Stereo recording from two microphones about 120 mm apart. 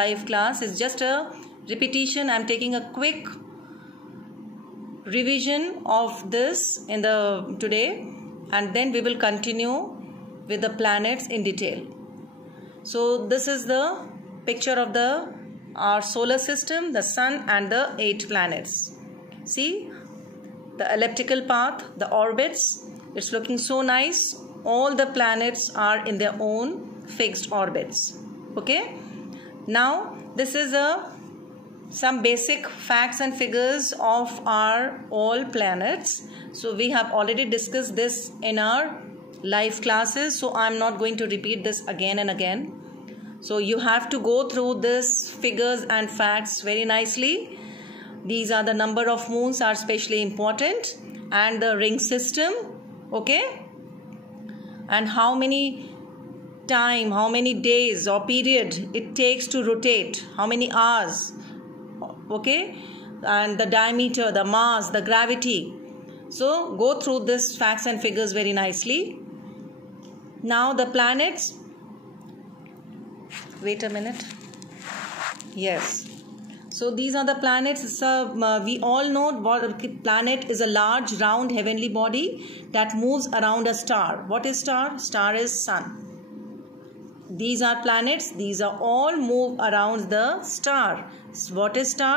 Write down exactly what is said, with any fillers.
Live class is just a repetition. I'm taking a quick revision of this in the today, and then we will continue with the planets in detail. So this is the picture of the our solar system, the sun and the eight planets. See the elliptical path, the orbits, it's looking so nice. All the planets are in their own fixed orbits. Okay, now this is a some basic facts and figures of our all planets. So we have already discussed this in our live classes, so I'm not going to repeat this again and again. So you have to go through this figures and facts very nicely. These are the number of moons are especially important, and the ring system, okay, and how many time, how many days or period it takes to rotate, how many hours, okay, and the diameter, the mass, the gravity. So go through this facts and figures very nicely. Now the planets, wait a minute, yes. So these are the planets. So, uh, we all know what planet is a large round heavenly body that moves around a star. What is star? Star is sun. These are planets. These are all move around the star. What is star?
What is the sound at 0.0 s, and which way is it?
A woman's voice, 45° right (ahead or behind).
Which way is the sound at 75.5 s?
30° right (ahead or behind).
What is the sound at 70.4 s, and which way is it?
A woman's voice, 50° right (ahead or behind).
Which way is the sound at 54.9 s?
45° right (ahead or behind).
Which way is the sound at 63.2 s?
50° right (ahead or behind).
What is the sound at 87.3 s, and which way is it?
A woman's voice, 55° right (ahead or behind).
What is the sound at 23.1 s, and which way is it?
A woman's voice, 45° right (ahead or behind).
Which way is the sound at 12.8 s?
55° right (ahead or behind).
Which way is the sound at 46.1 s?
50° right (ahead or behind).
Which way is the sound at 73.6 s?
30° right (ahead or behind).